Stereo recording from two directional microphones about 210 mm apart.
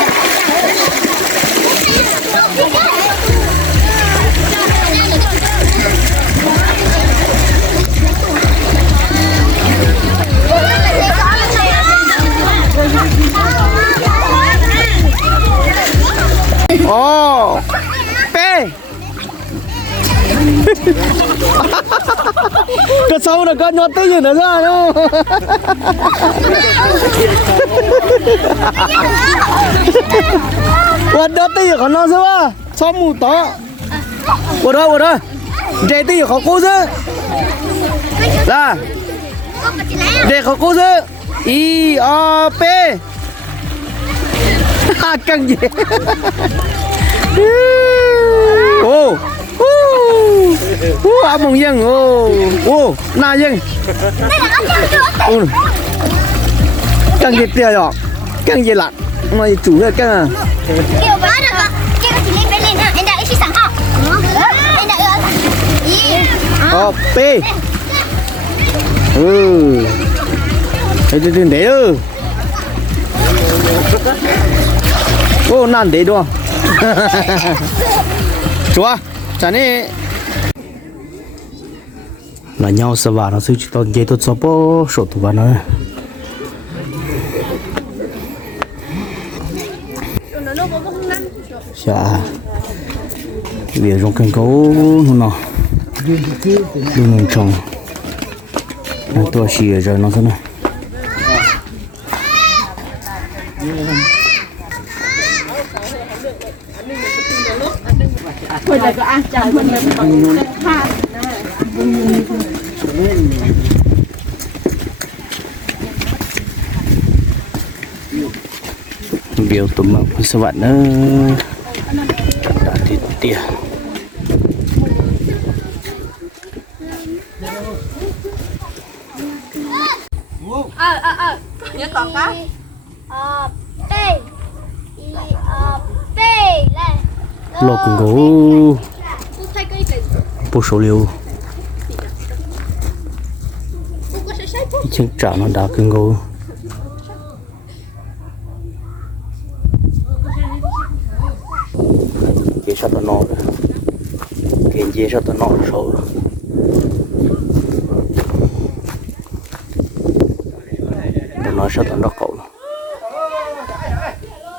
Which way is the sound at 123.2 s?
5° left (ahead or behind).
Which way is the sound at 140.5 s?
Centre (ahead or behind).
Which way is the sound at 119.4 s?
10° left (ahead or behind).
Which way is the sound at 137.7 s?
30° left (ahead or behind).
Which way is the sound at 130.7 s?
5° left (ahead or behind).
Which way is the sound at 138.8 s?
45° left (ahead or behind).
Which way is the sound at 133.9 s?
10° right (ahead or behind).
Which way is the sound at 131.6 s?
5° right (ahead or behind).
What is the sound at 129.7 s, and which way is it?
Music, 20° right (ahead or behind).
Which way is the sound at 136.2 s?
10° right (ahead or behind).